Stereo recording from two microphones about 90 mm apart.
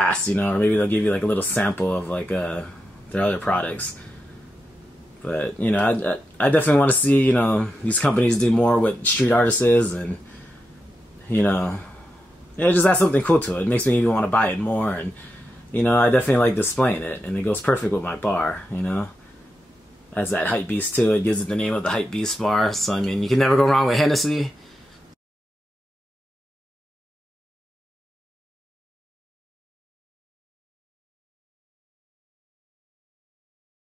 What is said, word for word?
you know, or maybe they'll give you like a little sample of like uh, their other products. But you know, I, I definitely want to see, you know, these companies do more with street artists, and you know, it just has something cool to it. It makes me even want to buy it more, and you know, I definitely like displaying it, and it goes perfect with my bar. You know, has that hype beast too. It gives it the name of the hype beast bar. So I mean, you can never go wrong with Hennessy.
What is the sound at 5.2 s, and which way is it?
Speech, 15° left (ahead or behind).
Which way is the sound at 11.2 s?
25° left (ahead or behind).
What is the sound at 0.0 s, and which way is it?
Speech, 10° left (ahead or behind).